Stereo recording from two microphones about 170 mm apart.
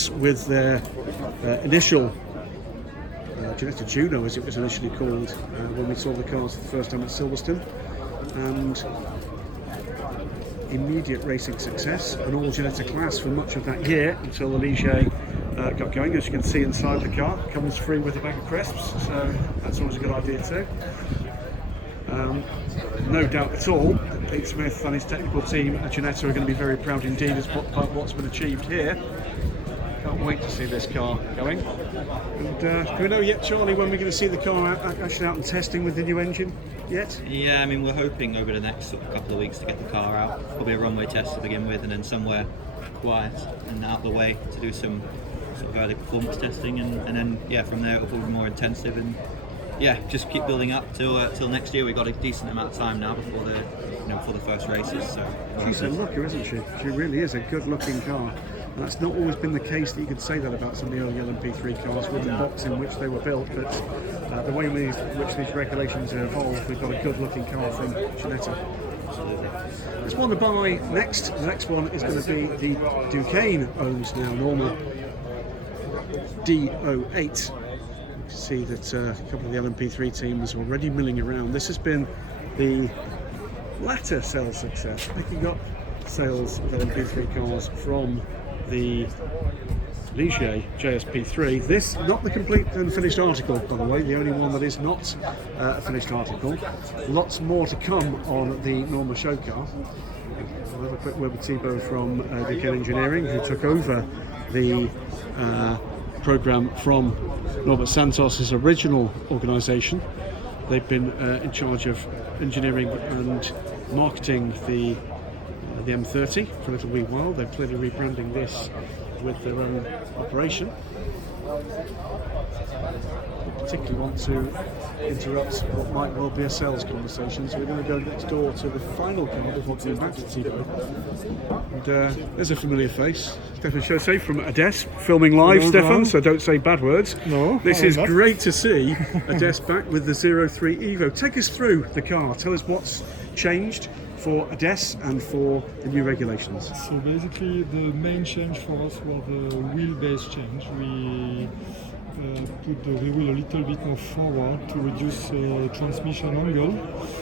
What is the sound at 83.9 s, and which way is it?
Speech, 15° right (ahead or behind).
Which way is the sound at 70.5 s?
20° right (ahead or behind).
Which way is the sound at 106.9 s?
70° left (ahead or behind).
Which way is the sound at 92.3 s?
20° right (ahead or behind).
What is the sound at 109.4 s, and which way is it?
A man's voice, 30° right (ahead or behind).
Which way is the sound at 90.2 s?
10° right (ahead or behind).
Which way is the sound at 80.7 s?
25° right (ahead or behind).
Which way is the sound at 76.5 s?
20° right (ahead or behind).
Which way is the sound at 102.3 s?
15° right (ahead or behind).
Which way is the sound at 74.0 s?
75° right (ahead or behind).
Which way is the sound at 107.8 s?
30° right (ahead or behind).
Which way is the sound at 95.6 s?
20° right (ahead or behind).